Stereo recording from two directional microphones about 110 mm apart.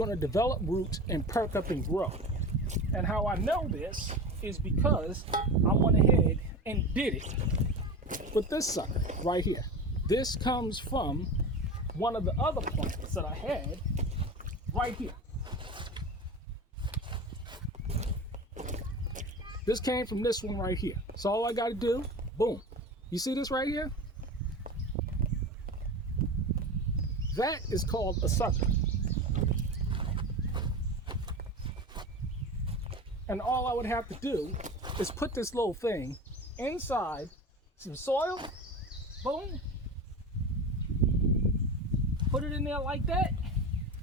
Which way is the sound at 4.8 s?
15° right (ahead or behind).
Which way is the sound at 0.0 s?
30° left (ahead or behind).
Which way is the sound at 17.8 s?
65° right (ahead or behind).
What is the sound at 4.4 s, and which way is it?
Speech, 25° right (ahead or behind).